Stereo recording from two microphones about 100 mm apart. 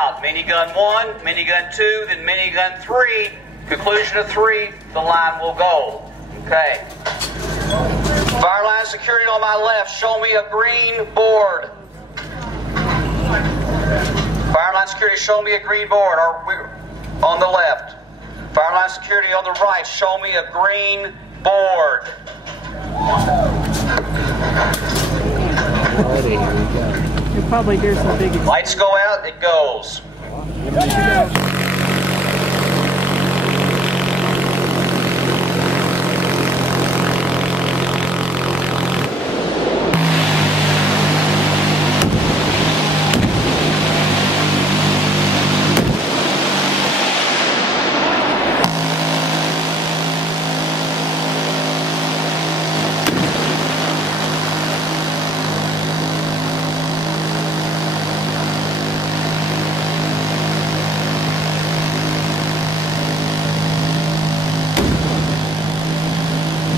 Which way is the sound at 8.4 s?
50° right (ahead or behind).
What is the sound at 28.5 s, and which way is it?
A man's voice, 40° right (ahead or behind).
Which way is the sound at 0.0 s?
25° right (ahead or behind).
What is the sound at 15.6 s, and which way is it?
A man's voice, 35° right (ahead or behind).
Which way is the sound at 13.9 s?
45° right (ahead or behind).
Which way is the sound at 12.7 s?
45° right (ahead or behind).